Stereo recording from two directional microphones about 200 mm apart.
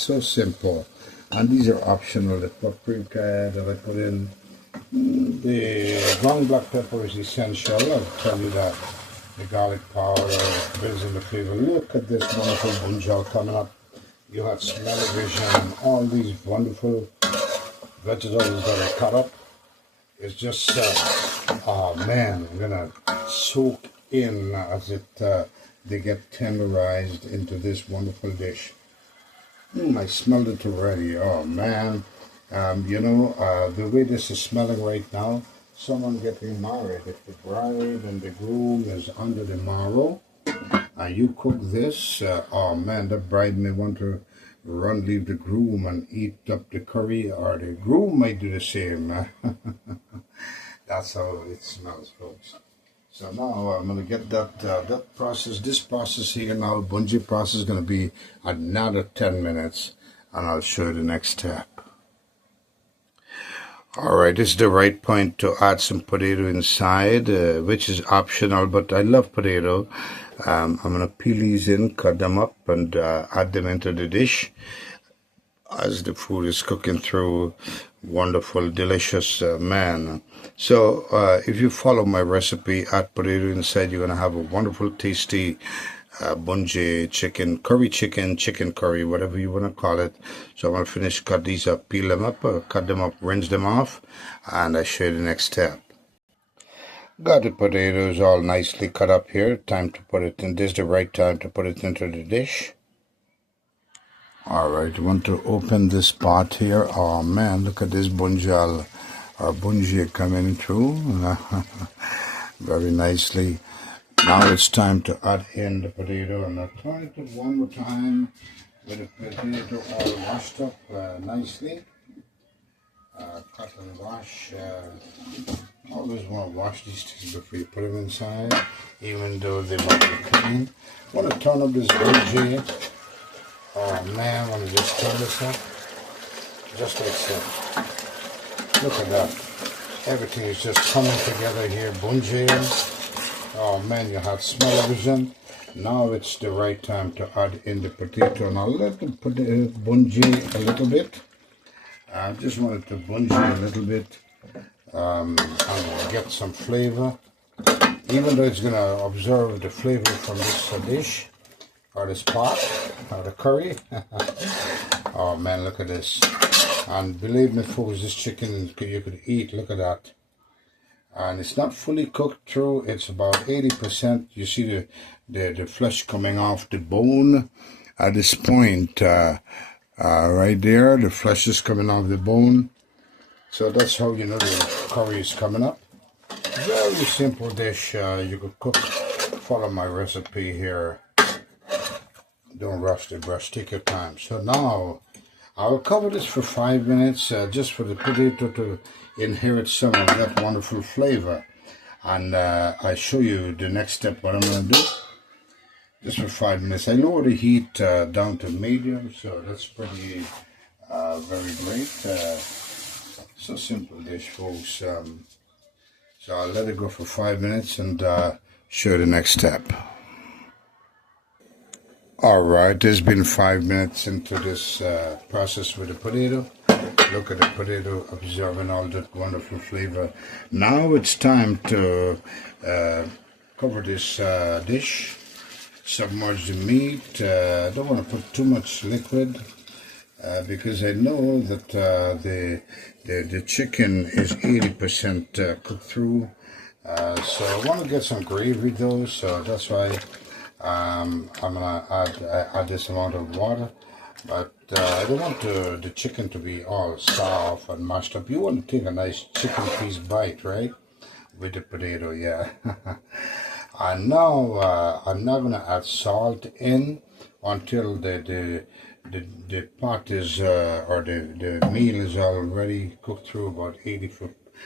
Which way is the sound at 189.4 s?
15° left (ahead or behind).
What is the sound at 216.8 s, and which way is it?
Speech, 55° left (ahead or behind).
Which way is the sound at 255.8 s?
25° left (ahead or behind).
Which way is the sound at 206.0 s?
40° left (ahead or behind).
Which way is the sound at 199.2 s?
40° left (ahead or behind).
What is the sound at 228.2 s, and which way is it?
A man's voice, 25° left (ahead or behind).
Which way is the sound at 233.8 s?
40° left (ahead or behind).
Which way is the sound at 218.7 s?
55° left (ahead or behind).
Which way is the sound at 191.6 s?
Centre (ahead or behind).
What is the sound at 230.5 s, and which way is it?
Speech, 50° left (ahead or behind).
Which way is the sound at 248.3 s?
25° left (ahead or behind).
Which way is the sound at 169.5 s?
25° left (ahead or behind).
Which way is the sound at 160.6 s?
15° left (ahead or behind).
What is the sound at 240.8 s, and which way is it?
Speech, 40° left (ahead or behind).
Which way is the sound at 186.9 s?
10° left (ahead or behind).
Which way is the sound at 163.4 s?
15° left (ahead or behind).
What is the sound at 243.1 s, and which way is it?
Speech, 55° left (ahead or behind).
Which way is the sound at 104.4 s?
15° left (ahead or behind).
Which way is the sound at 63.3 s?
Centre (ahead or behind).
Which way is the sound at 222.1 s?
45° left (ahead or behind).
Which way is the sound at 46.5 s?
40° left (ahead or behind).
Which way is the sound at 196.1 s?
25° left (ahead or behind).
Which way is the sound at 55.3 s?
35° left (ahead or behind).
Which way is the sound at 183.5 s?
45° left (ahead or behind).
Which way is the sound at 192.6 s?
25° left (ahead or behind).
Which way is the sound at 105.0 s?
30° left (ahead or behind).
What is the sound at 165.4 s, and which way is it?
Speech, 25° left (ahead or behind).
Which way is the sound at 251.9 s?
30° left (ahead or behind).